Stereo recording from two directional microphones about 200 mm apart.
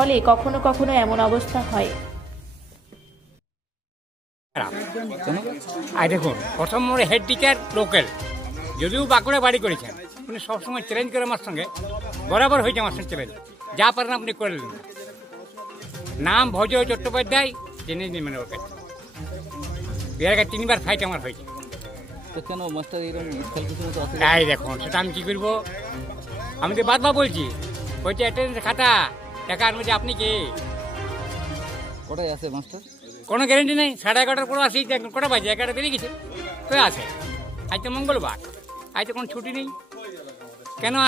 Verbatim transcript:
ফলে কখনো কখনো এমন অবস্থা হয়। দেখুন প্রথম হেড টিচার লোকাল, যদিও বাঁকুড়া বাড়ি করেছেন, উনি সবসময় চ্যালেঞ্জ করে আমার সঙ্গে, বরাবর হয়েছে আমার সঙ্গে চ্যালেঞ্জ, যা পারেন আপনি করলেন না। নাম ভজয় চট্টোপাধ্যায় জেনে নিন মানে ওর কাছে, এর আগে তিনবার ফাইট আমার হয়েছে। কেন মাস্টার তাই দেখুন সেটা আমি কী করবো, আমি তো বাদবা বলছি, বলছি অ্যাটেন্ডেন্স খাতা টাকার মধ্যে আপনি কে কোটায় আছে মাস্টার, কোনো গ্যারেন্টি নেই। সাড়ে এগারোটার পরে আসি, কটা বাজে এগারোটা বেরিয়ে গেছে, তো আসে। আজ তো মঙ্গলবার, আজ তো কোনো ছুটি নেই, কেন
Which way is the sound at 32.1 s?
30° right (ahead or behind).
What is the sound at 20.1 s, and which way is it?
Speech, centre (ahead or behind).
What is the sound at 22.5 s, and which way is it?
Speech, 35° right (ahead or behind).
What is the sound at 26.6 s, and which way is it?
Speech, centre (ahead or behind).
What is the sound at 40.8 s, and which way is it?
Speech, centre (ahead or behind).